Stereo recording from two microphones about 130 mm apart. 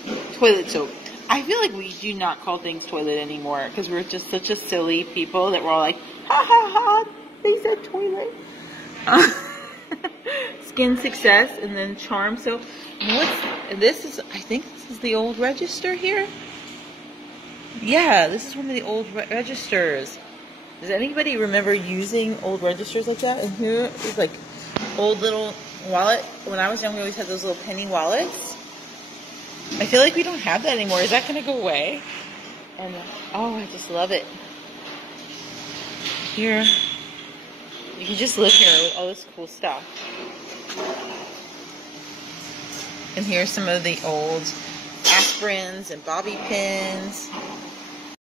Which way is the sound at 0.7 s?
5° left (ahead or behind).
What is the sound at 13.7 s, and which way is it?
Speech, centre (ahead or behind).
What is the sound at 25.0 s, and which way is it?
Speech, centre (ahead or behind).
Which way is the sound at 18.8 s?
5° left (ahead or behind).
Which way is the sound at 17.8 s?
10° right (ahead or behind).